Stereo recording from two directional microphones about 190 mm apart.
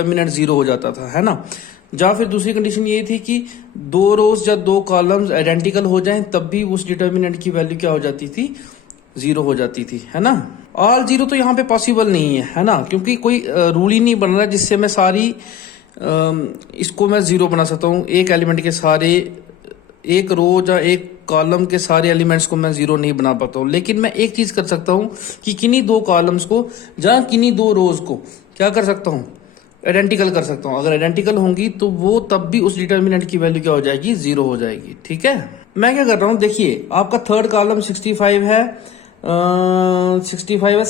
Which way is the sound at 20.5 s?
50° left (ahead or behind).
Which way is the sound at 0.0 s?
50° left (ahead or behind).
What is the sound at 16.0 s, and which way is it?
A man's voice, 60° left (ahead or behind).